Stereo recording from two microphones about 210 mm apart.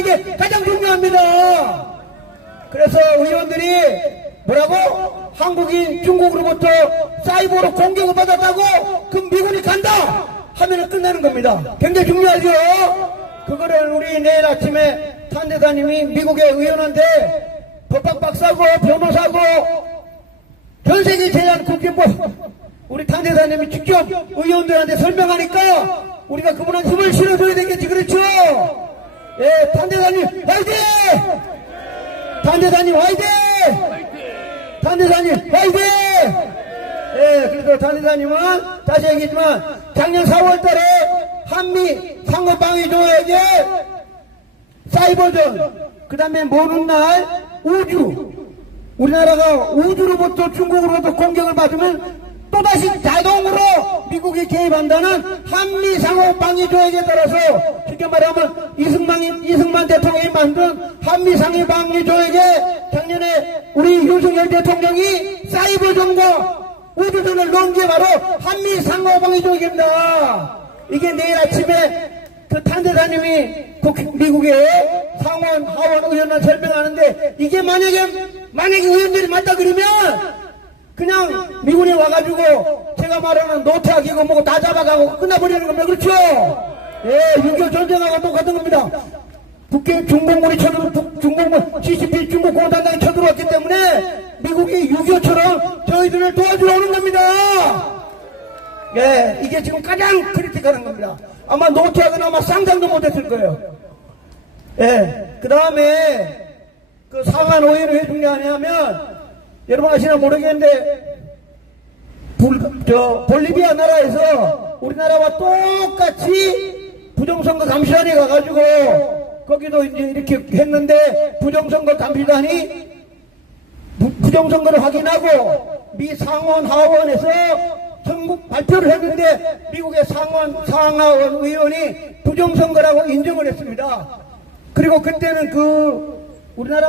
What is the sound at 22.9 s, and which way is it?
A man's voice, 50° right (ahead or behind).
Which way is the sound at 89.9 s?
50° right (ahead or behind).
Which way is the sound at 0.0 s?
50° right (ahead or behind).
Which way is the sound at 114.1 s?
45° right (ahead or behind).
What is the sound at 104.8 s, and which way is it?
Speech, 50° right (ahead or behind).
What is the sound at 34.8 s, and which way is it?
A man's voice, 50° right (ahead or behind).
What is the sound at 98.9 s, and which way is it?
Speech, 50° right (ahead or behind).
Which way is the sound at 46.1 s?
50° right (ahead or behind).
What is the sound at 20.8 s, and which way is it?
A man's voice, 50° right (ahead or behind).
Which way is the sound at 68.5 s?
50° right (ahead or behind).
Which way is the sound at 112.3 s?
50° right (ahead or behind).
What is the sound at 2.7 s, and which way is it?
A man's voice, 50° right (ahead or behind).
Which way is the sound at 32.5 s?
50° right (ahead or behind).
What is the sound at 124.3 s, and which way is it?
A man's voice, 50° right (ahead or behind).